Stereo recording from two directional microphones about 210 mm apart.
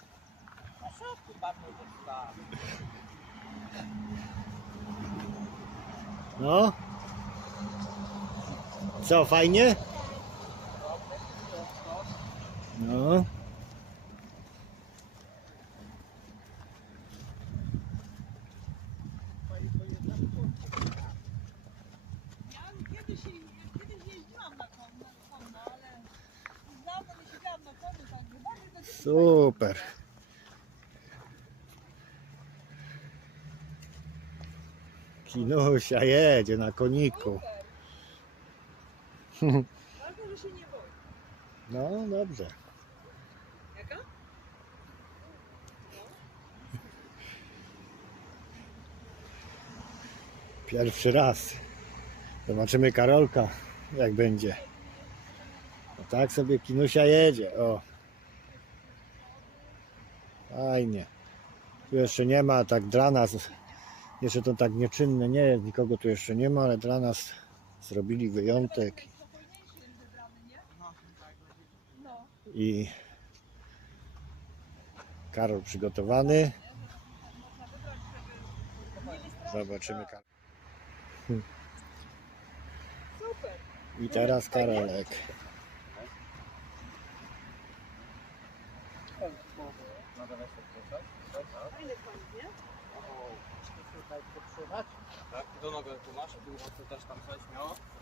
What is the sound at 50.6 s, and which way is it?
Speech, 35° right (ahead or behind).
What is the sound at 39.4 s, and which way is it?
Speech, 20° right (ahead or behind).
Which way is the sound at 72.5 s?
35° right (ahead or behind).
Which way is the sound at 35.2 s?
45° right (ahead or behind).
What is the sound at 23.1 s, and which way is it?
Run, 25° left (ahead or behind).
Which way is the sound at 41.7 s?
25° right (ahead or behind).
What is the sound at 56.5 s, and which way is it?
Speech, 40° right (ahead or behind).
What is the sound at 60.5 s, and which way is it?
Speech, 30° right (ahead or behind).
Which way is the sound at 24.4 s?
20° left (ahead or behind).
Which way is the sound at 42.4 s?
45° right (ahead or behind).